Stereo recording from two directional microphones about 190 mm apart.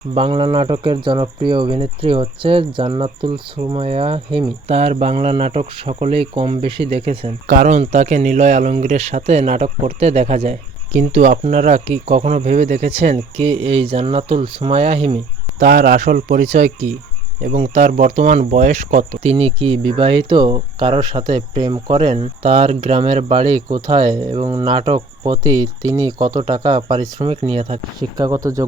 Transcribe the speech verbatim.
বাংলা নাটকের জনপ্রিয় অভিনেত্রী হচ্ছে জান্নাতুল সুমাইয়া হিমি। তার বাংলা নাটক সকলেই কম বেশি দেখেছেন, কারণ তাকে নিলয় আলমগীরের সাথে নাটক করতে দেখা যায়। কিন্তু আপনারা কি কখনো ভেবে দেখেছেন কে এই জান্নাতুল সুমাইয়া হিমি? তার আসল পরিচয় কি এবং তার বর্তমান বয়স কত? তিনি কি বিবাহিত, কারোর সাথে প্রেম করেন, তার গ্রামের বাড়ি কোথায় এবং নাটক প্রতি তিনি কত টাকা পারিশ্রমিক নিয়ে থাকেন? শিক্ষাগত যোগ্যতা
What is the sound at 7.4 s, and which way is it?
Speech, 45° right (ahead or behind).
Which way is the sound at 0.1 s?
30° right (ahead or behind).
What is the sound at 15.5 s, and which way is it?
Speech, 50° right (ahead or behind).